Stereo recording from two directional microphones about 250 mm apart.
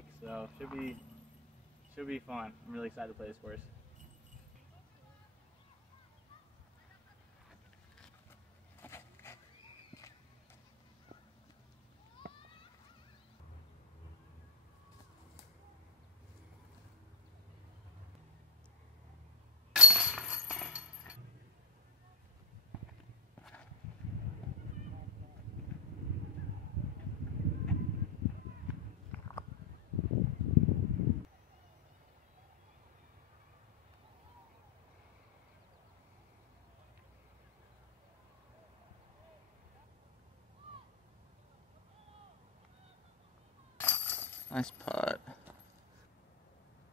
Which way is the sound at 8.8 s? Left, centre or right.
Centre.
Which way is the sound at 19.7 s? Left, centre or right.
Centre.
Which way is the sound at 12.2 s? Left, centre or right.
Right.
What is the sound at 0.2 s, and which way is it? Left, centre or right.
Speech, centre.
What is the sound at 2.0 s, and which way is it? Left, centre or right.
Speech, centre.